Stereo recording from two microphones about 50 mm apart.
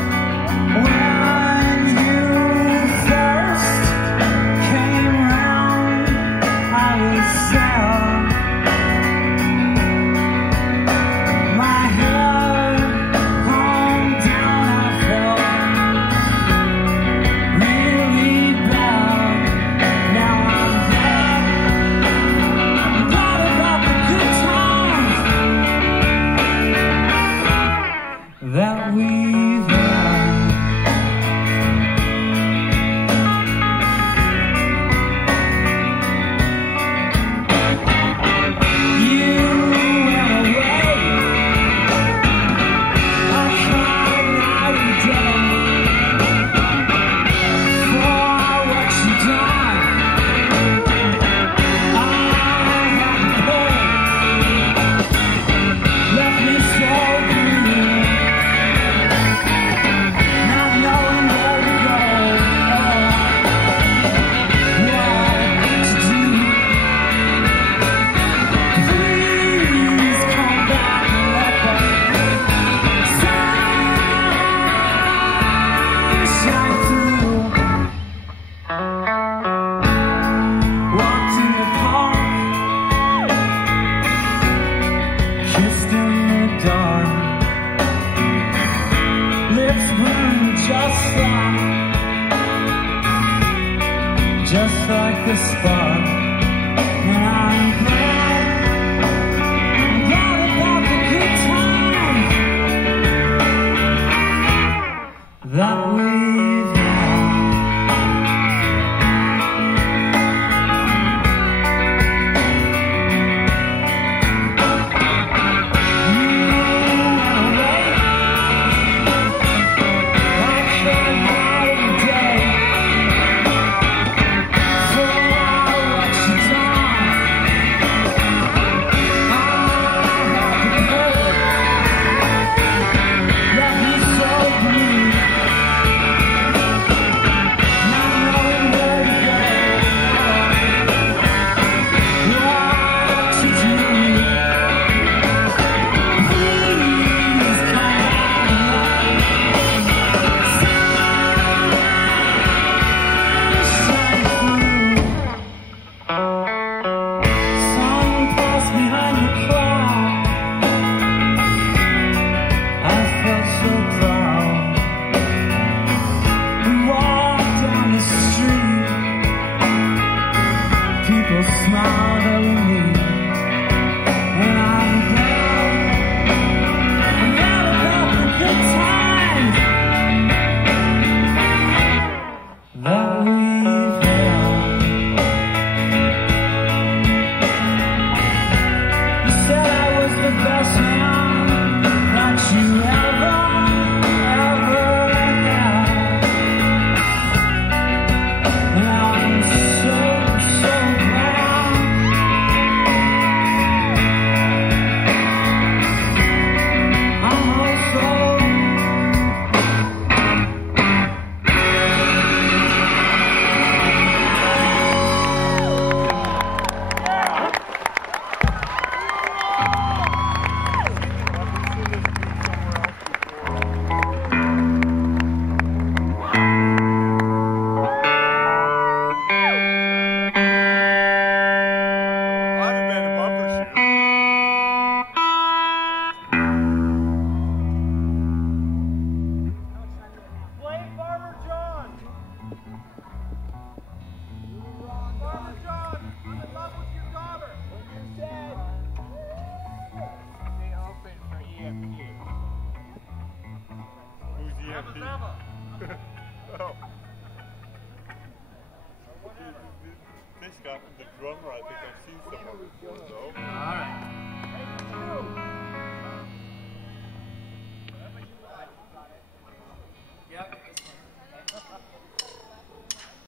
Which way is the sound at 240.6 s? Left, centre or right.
Right.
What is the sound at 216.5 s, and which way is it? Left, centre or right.
Music, right.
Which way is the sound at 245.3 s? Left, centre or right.
Right.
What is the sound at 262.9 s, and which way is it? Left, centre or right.
Music, left.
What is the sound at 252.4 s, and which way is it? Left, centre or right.
Music, centre.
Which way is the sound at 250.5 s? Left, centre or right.
Centre.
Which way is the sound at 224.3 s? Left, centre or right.
Left.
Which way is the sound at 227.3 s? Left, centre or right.
Left.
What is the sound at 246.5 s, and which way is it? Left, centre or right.
Vehicle, right.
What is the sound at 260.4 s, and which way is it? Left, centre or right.
Music, left.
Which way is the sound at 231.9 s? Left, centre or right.
Left.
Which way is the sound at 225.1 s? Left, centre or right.
Right.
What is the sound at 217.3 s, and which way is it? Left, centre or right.
Applause, right.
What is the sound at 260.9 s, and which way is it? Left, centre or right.
Speech, left.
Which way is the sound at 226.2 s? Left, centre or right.
Left.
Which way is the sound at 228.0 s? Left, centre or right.
Left.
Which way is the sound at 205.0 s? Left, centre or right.
Left.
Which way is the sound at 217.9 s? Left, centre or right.
Right.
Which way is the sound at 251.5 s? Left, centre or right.
Left.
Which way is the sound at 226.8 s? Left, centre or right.
Left.